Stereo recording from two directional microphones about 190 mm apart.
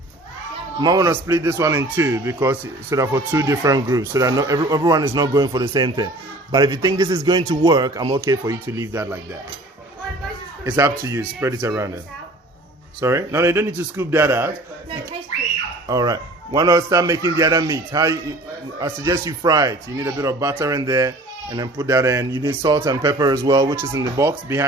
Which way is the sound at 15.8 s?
20° right (ahead or behind).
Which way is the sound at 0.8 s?
20° right (ahead or behind).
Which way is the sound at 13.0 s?
15° right (ahead or behind).